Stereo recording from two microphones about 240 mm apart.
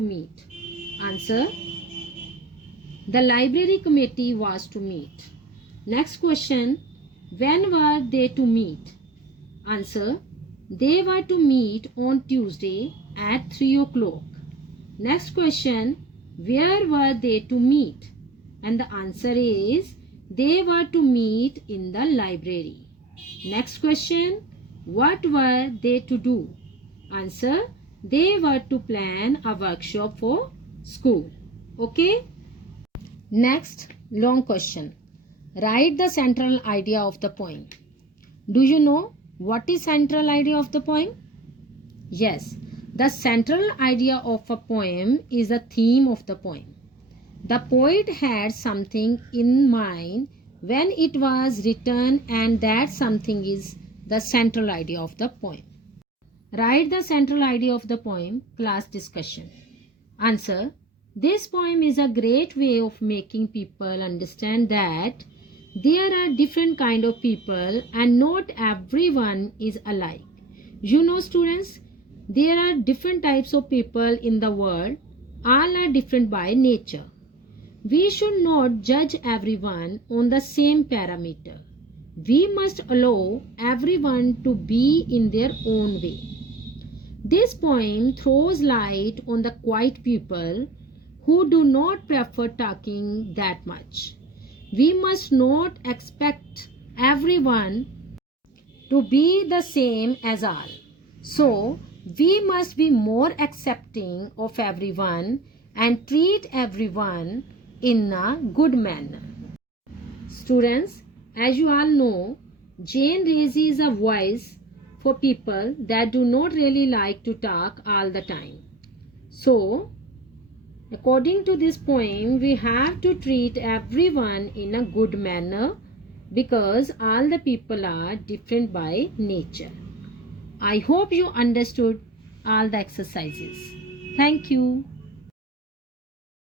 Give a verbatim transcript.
meet? Answer, the library committee was to meet. Next question, when were they to meet? Answer, they were to meet on Tuesday at three o'clock. Next question, where were they to meet? And the answer is, they were to meet in the library. Next question, what were they to do? Answer, they were to plan a workshop for school. Okay? Next, long question. Write the central idea of the poem. Do you know what is central idea of the poem? Yes, the central idea of a poem is the theme of the poem. The poet had something in mind when it was written, and that something is the central idea of the poem. Write the central idea of the poem. Class discussion. Answer, this poem is a great way of making people understand that there are different kind of people and not everyone is alike. You know, students, there are different types of people in the world. All are different by nature. We should not judge everyone on the same parameter. We must allow everyone to be in their own way. This poem throws light on the quiet people who do not prefer talking that much. We must not expect everyone to be the same as all. So, we must be more accepting of everyone and treat everyone in a good manner. Students, as you all know, Jane raises a voice for people that do not really like to talk all the time. So, according to this poem, we have to treat everyone in a good manner because all the people are different by nature. I hope you understood all the exercises. Thank you.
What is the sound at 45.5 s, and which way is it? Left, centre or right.
A woman's voice, left.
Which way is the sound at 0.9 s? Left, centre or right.
Left.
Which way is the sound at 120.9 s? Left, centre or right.
Left.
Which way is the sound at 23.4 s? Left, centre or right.
Left.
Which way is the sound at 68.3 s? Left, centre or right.
Left.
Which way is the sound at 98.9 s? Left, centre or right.
Left.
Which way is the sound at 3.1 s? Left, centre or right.
Left.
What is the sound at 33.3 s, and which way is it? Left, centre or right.
A woman's voice, left.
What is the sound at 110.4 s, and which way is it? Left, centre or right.
A woman's voice, left.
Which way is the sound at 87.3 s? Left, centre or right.
Left.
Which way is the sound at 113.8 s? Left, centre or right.
Left.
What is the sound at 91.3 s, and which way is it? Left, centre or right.
A woman's voice, left.